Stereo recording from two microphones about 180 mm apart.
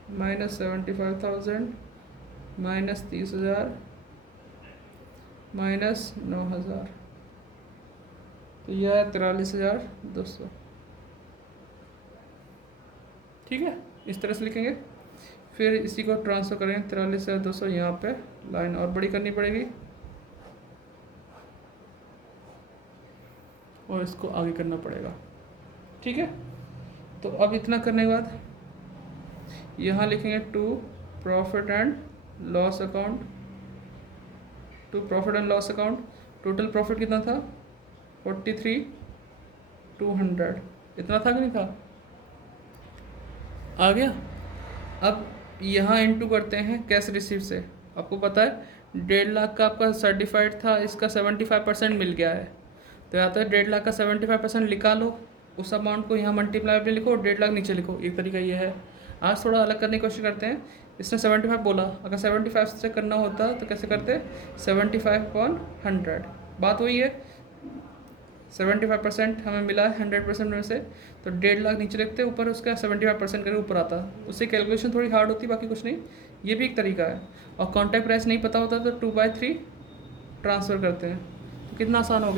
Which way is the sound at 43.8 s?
50° right (ahead or behind).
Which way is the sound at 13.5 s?
50° right (ahead or behind).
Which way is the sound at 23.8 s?
50° right (ahead or behind).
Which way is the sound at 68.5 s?
60° right (ahead or behind).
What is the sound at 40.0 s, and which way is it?
Speech, 60° right (ahead or behind).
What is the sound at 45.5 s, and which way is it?
Speech, 60° right (ahead or behind).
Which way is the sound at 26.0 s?
40° right (ahead or behind).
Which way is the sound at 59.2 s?
60° right (ahead or behind).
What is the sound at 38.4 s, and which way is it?
Speech, 60° right (ahead or behind).